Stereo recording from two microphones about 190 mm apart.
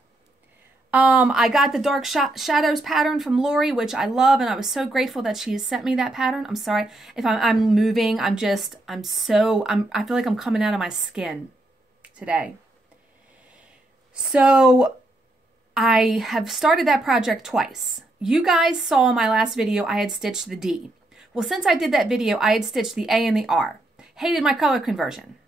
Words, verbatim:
Um, I got the Dark Sh Shadows pattern from Lori, which I love, and I was so grateful that she sent me that pattern. I'm sorry if I'm, I'm moving. I'm just, I'm so, I'm, I feel like I'm coming out of my skin today. So I have started that project twice. You guys saw in my last video I had stitched the D. Well, since I did that video, I had stitched the A and the R. Hated my color conversion.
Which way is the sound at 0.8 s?
5° right (ahead or behind).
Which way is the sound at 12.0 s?
5° right (ahead or behind).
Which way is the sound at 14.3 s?
5° right (ahead or behind).